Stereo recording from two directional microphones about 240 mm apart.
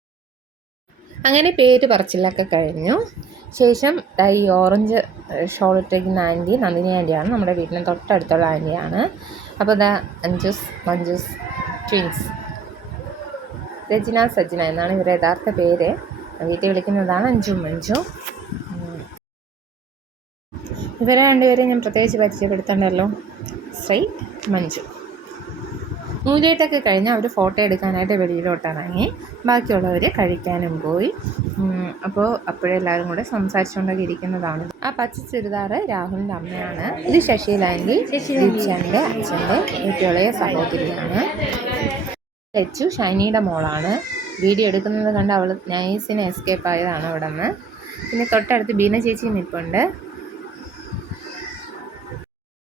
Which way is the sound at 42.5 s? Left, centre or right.
Centre.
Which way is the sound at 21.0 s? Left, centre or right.
Centre.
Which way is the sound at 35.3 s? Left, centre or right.
Centre.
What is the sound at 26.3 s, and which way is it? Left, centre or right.
A woman's voice, centre.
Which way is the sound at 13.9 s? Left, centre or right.
Centre.